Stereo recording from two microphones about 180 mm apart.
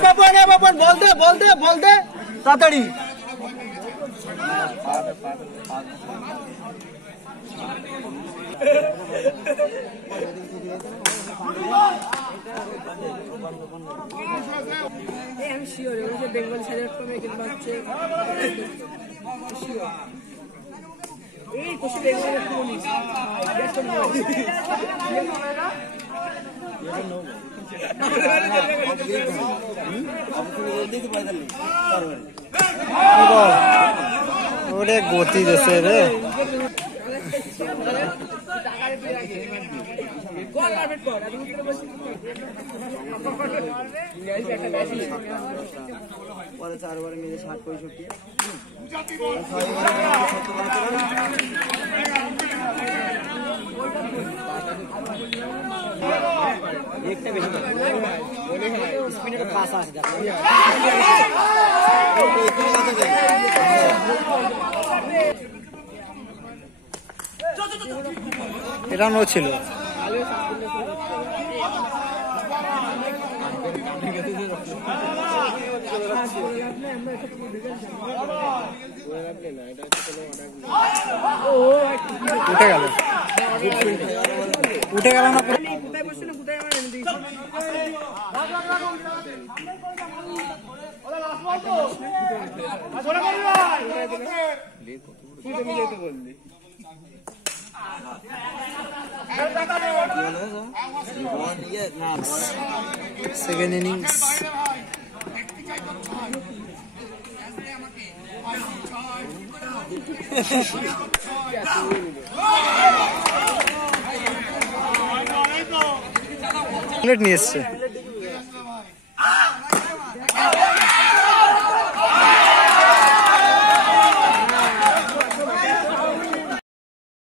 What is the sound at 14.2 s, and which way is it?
Speech, 55° right (ahead or behind).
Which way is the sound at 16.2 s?
45° left (ahead or behind).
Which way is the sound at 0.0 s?
45° left (ahead or behind).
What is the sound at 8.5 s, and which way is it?
Speech, 45° left (ahead or behind).